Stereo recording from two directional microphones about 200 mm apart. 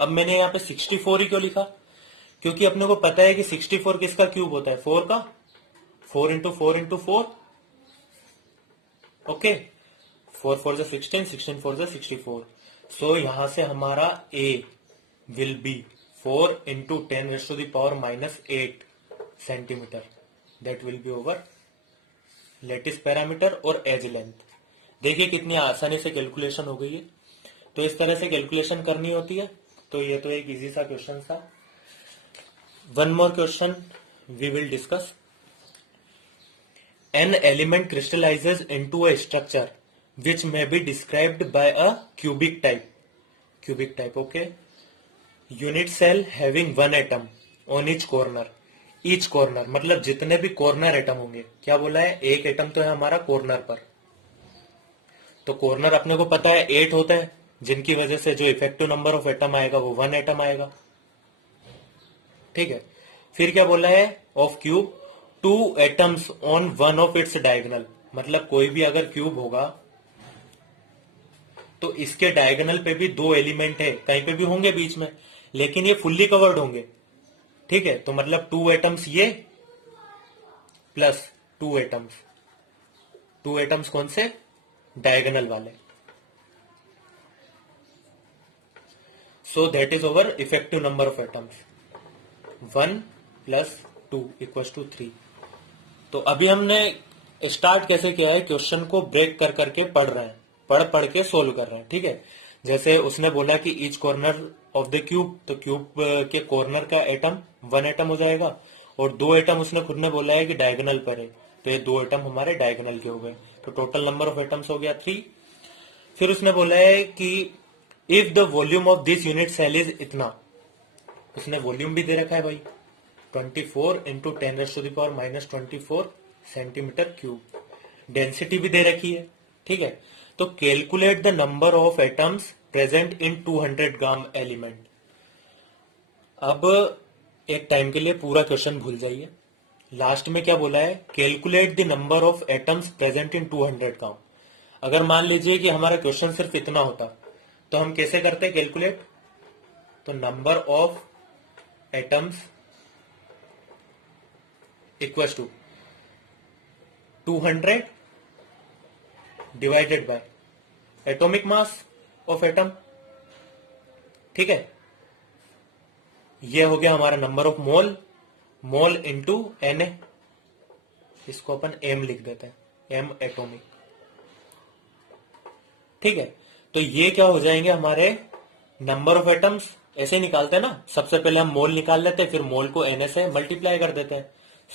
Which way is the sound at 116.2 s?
40° left (ahead or behind).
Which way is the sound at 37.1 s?
40° left (ahead or behind).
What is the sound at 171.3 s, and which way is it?
Speech, 45° left (ahead or behind).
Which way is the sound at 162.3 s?
45° left (ahead or behind).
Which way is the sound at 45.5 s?
40° left (ahead or behind).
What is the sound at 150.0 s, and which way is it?
Speech, 50° left (ahead or behind).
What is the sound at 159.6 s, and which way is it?
Speech, 45° left (ahead or behind).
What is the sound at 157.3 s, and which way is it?
Speech, 45° left (ahead or behind).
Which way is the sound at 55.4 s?
45° left (ahead or behind).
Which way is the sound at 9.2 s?
35° left (ahead or behind).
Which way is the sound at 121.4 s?
45° left (ahead or behind).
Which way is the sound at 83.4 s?
50° left (ahead or behind).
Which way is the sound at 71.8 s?
40° left (ahead or behind).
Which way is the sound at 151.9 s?
45° left (ahead or behind).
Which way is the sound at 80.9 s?
45° left (ahead or behind).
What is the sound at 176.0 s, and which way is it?
Speech, 30° left (ahead or behind).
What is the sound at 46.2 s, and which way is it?
Speech, 40° left (ahead or behind).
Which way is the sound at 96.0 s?
30° left (ahead or behind).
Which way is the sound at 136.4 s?
30° left (ahead or behind).